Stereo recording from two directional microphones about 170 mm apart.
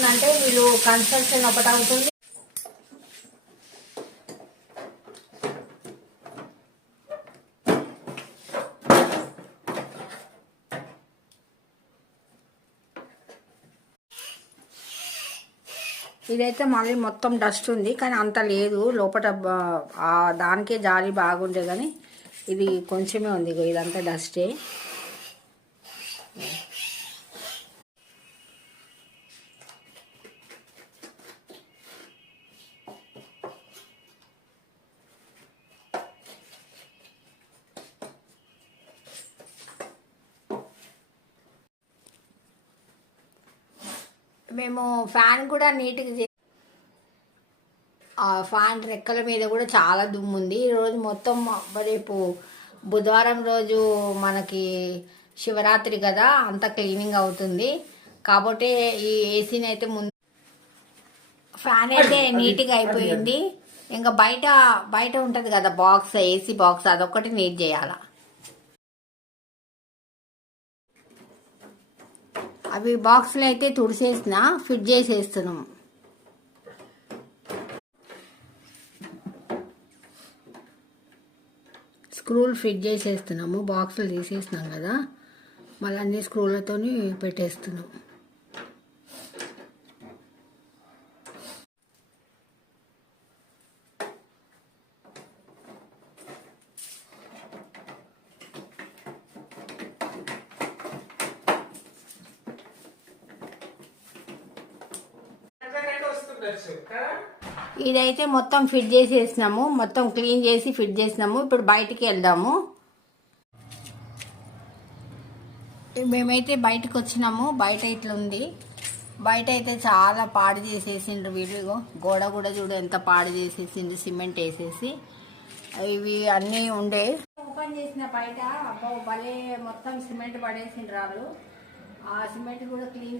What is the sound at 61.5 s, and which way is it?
A woman's voice, 25° left (ahead or behind).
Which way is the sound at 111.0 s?
20° left (ahead or behind).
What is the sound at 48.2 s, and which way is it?
A woman's voice, 25° left (ahead or behind).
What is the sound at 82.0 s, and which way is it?
Speech, 30° left (ahead or behind).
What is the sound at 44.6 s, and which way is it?
A woman's voice, 25° left (ahead or behind).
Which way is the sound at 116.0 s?
25° left (ahead or behind).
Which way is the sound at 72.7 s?
20° left (ahead or behind).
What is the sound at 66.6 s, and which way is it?
Speech, 25° left (ahead or behind).